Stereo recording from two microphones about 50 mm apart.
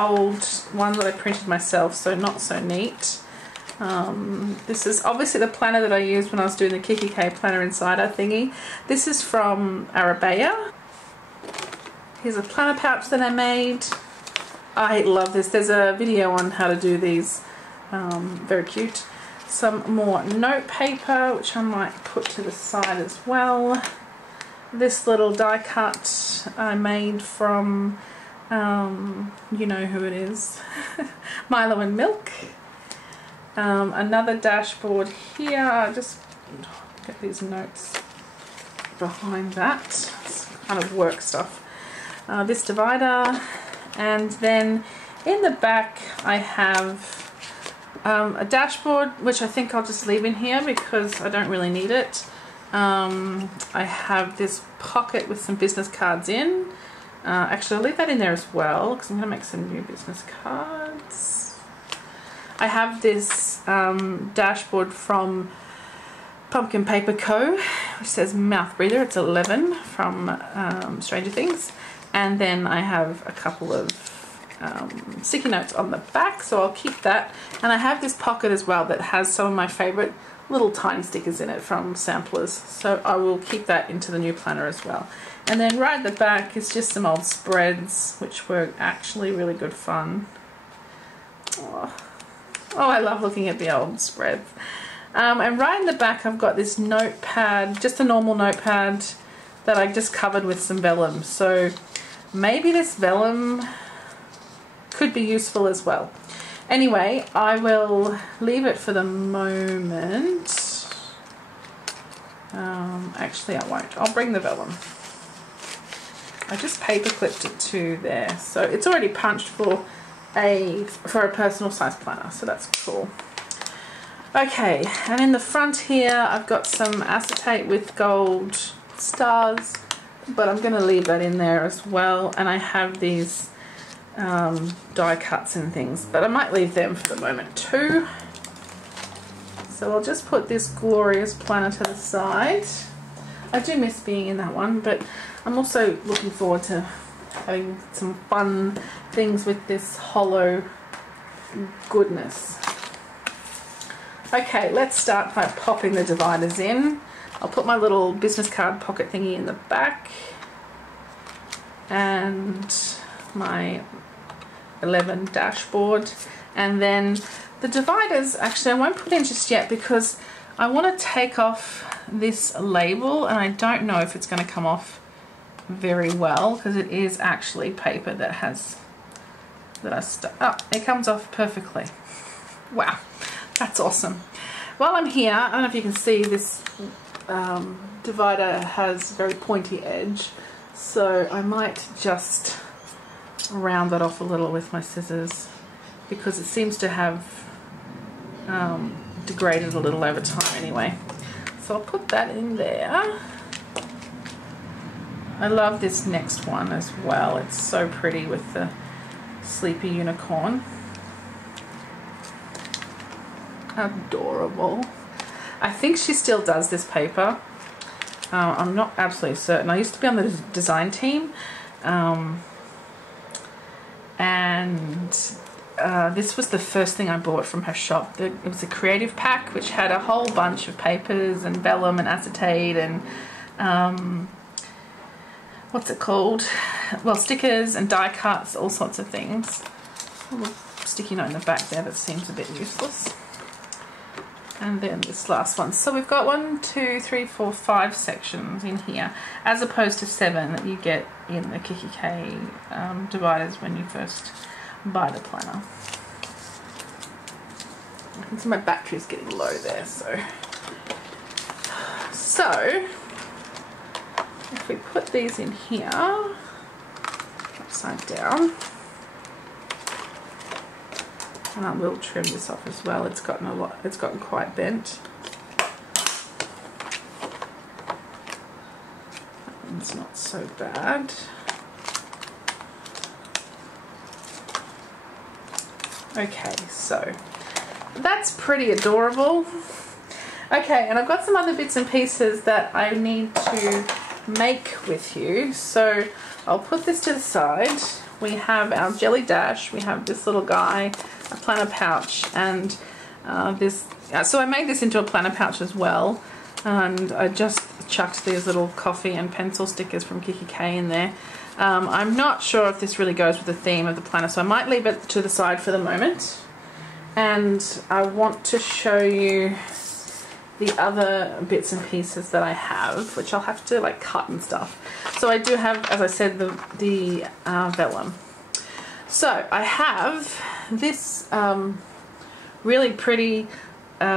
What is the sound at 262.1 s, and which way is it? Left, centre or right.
Music, left.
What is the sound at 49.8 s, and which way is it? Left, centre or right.
Speech, left.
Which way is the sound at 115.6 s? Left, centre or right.
Centre.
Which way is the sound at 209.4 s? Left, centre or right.
Left.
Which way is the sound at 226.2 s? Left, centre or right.
Left.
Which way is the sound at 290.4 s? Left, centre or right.
Centre.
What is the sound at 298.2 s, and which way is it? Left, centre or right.
Speech, centre.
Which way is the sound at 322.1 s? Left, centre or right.
Centre.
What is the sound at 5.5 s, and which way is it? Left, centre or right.
Speech, centre.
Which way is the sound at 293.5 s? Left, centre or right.
Right.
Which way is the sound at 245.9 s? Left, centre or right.
Left.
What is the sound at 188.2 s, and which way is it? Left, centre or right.
Speech, left.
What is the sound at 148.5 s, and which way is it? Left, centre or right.
Speech, centre.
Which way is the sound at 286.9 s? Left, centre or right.
Centre.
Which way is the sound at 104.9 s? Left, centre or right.
Centre.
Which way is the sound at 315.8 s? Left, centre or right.
Right.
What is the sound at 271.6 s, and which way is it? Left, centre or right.
Speech, centre.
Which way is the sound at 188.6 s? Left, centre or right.
Left.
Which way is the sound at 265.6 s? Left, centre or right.
Centre.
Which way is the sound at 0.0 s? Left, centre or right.
Centre.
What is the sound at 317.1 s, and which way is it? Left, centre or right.
Speech, centre.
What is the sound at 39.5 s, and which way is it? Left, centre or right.
A woman's voice, centre.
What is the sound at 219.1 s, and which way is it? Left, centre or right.
Speech, left.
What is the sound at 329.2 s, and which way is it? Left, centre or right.
Speech, centre.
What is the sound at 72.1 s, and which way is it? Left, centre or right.
Speech, centre.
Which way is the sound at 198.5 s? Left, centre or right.
Centre.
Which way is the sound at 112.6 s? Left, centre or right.
Centre.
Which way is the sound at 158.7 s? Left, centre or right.
Left.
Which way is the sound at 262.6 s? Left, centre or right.
Centre.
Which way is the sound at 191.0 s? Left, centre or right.
Left.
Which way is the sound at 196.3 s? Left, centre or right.
Left.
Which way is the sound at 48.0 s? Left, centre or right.
Centre.